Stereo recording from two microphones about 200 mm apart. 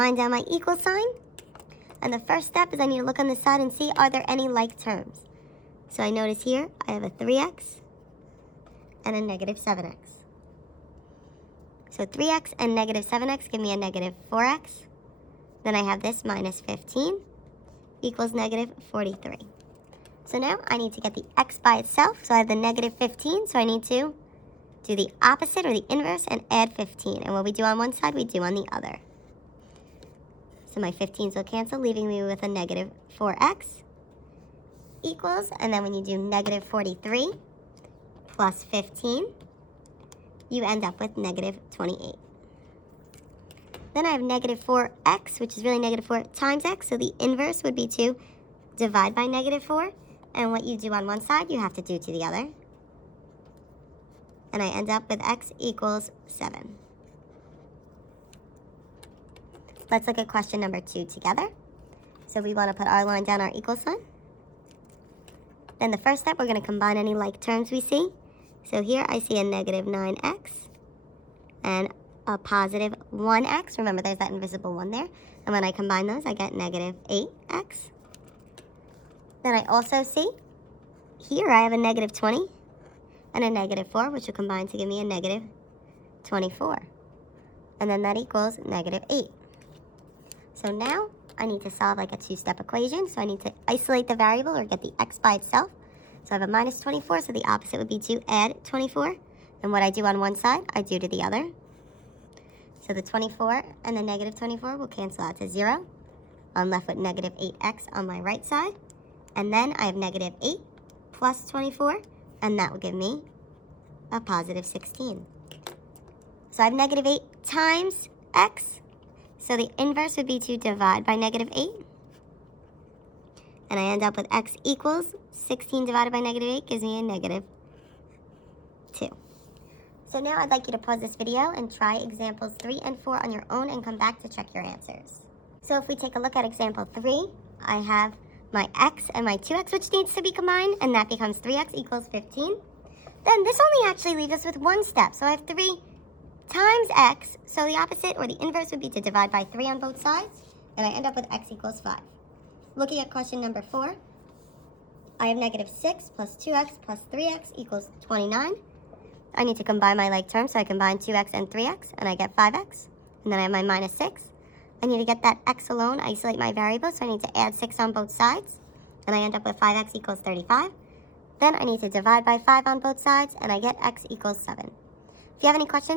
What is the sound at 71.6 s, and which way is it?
A woman's voice, 5° right (ahead or behind).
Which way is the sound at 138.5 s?
5° right (ahead or behind).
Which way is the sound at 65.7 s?
10° right (ahead or behind).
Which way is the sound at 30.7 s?
5° right (ahead or behind).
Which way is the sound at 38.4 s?
5° right (ahead or behind).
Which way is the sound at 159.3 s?
10° right (ahead or behind).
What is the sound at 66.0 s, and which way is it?
A woman's voice, 10° right (ahead or behind).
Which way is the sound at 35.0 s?
5° right (ahead or behind).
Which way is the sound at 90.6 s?
5° right (ahead or behind).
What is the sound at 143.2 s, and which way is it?
A woman's voice, 10° right (ahead or behind).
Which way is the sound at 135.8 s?
10° right (ahead or behind).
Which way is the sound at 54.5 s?
5° right (ahead or behind).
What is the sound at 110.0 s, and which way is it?
A woman's voice, 5° right (ahead or behind).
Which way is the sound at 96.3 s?
10° right (ahead or behind).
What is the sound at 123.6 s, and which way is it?
Speech, 5° right (ahead or behind).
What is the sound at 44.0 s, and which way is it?
A woman's voice, 5° right (ahead or behind).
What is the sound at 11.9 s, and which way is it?
A woman's voice, 5° right (ahead or behind).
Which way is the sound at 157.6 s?
25° right (ahead or behind).